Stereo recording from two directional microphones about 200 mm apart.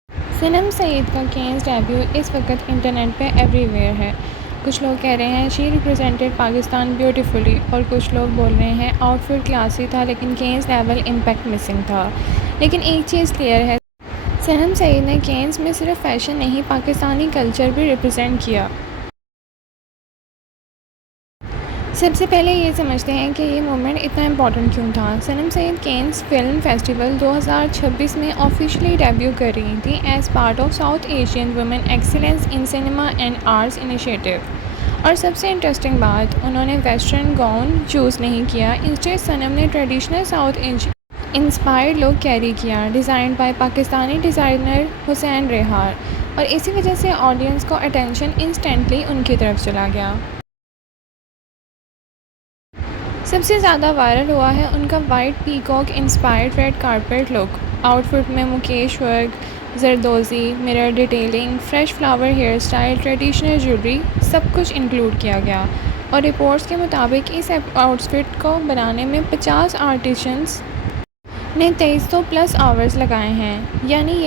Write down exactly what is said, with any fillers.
सनम सईद का cans debut इस वक्त इंटरनेट पे एवरीवेयर है। कुछ लोग कह रहे हैं शी रिप्रेजेंटेड पाकिस्तान ब्यूटीफुली और कुछ लोग बोल रहे हैं आउटफिट क्लासी था लेकिन कैंस लेवल इम्पैक्ट मिसिंग था। लेकिन एक चीज़ क्लियर है, सनम सईद ने कैंस में सिर्फ फैशन नहीं पाकिस्तानी कल्चर भी रिप्रेजेंट किया। सबसे पहले ये समझते हैं कि ये मोमेंट इतना इम्पॉर्टेंट क्यों था। सनम सईद कैंस फिल्म फेस्टिवल दो हज़ार छब्बीस में ऑफिशियली डेब्यू कर रही थी as part of south Asian women excellence in cinema and arts initiative. और सबसे इंटरेस्टिंग बात, उन्होंने वेस्टर्न गाउन चूज़ नहीं किया, इंस्टेड सनम ने traditional south inspired look carry किया, design by Pakistani designer Hussain रेहार। और इसी वजह से ऑडियंस को अटेंशन इंस्टेंटली उनकी तरफ चला गया। सबसे ज़्यादा वायरल हुआ है उनका white peacock inspired red carpet look. Outfit में मुकेश वर्क, जरदोज़ी, mirror detailing, fresh flower hair style, traditional jewellery सब कुछ इंक्लूड किया गया। और रिपोर्ट्स के मुताबिक इस आउटफिट को बनाने में पचास आर्टिशंस ने तेईस सौ प्लस आवर्स लगाए हैं। यानी ये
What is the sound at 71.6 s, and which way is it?
A woman's voice, 35° right (ahead or behind).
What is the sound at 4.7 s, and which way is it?
Speech, 40° right (ahead or behind).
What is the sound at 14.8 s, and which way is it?
Speech, 40° right (ahead or behind).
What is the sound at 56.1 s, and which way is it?
A woman's voice, 40° right (ahead or behind).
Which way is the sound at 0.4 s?
35° right (ahead or behind).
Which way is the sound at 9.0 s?
35° right (ahead or behind).